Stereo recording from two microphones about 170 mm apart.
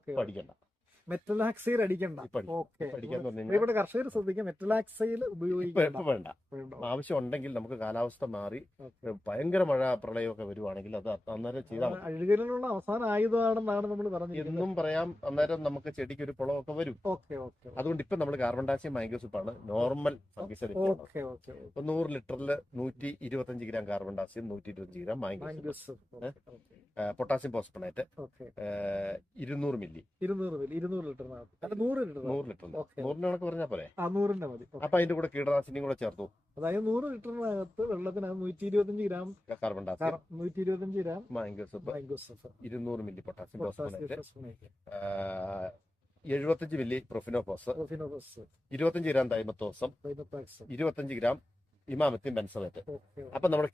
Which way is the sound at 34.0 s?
15° right (ahead or behind).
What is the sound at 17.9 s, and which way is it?
Speech, 10° left (ahead or behind).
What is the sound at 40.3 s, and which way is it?
Speech, 15° right (ahead or behind).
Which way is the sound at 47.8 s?
10° right (ahead or behind).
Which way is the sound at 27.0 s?
10° left (ahead or behind).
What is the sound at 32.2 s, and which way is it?
Speech, 10° left (ahead or behind).